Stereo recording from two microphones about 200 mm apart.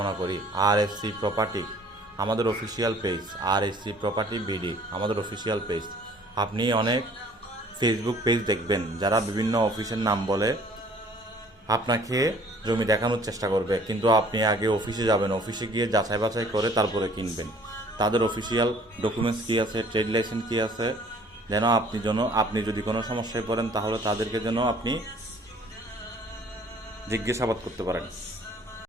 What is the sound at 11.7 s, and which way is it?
Speech, 15° right (ahead or behind).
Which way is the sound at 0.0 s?
20° right (ahead or behind).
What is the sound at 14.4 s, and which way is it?
A man's voice, 20° right (ahead or behind).